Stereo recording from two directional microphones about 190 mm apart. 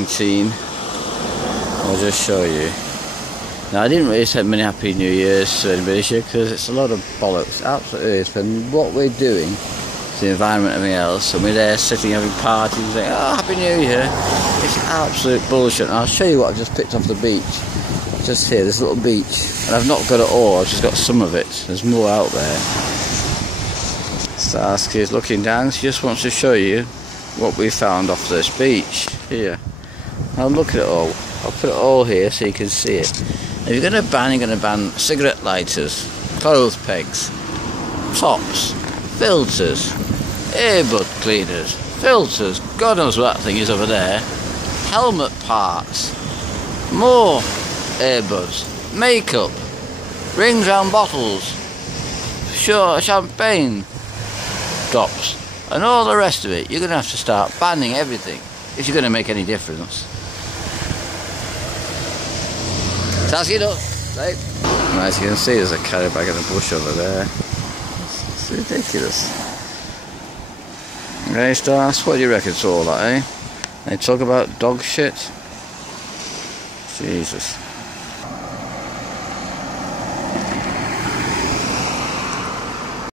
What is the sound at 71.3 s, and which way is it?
Speech, centre (ahead or behind).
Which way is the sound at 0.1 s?
5° left (ahead or behind).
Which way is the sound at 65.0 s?
Centre (ahead or behind).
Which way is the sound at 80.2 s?
40° right (ahead or behind).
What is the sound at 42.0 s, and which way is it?
Speech, centre (ahead or behind).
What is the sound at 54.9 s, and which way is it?
Speech, centre (ahead or behind).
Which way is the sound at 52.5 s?
5° right (ahead or behind).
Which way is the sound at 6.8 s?
10° left (ahead or behind).